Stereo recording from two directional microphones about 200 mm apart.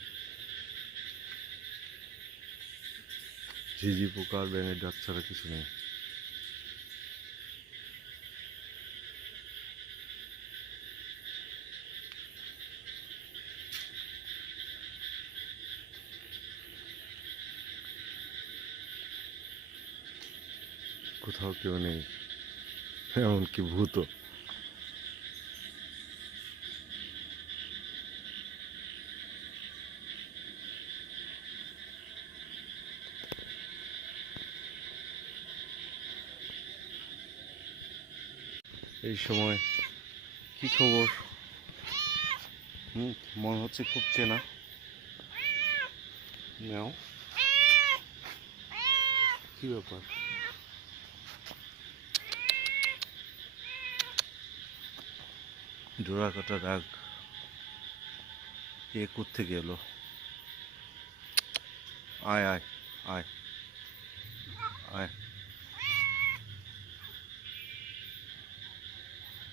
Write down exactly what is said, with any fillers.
ঝিঝি পোকা আর ব্যাঙের ডাক ছাড়া কিছু নেই। কোথাও কেউ নেই, এমনকি ভূতও। এই সময় কি খবর? হুম মনে হচ্ছে খুব চেনা। নাও কি ব্যাপার? জোড়া কাটা ডাক এ কোত্থেকে এলো? আয় আয় আয় আয়।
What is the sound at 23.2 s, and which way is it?
Speech, 15° right (ahead or behind).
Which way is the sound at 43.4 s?
20° left (ahead or behind).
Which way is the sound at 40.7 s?
15° right (ahead or behind).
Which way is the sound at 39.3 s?
10° right (ahead or behind).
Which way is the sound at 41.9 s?
20° right (ahead or behind).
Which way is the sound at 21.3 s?
15° right (ahead or behind).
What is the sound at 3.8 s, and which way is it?
Speech, 15° right (ahead or behind).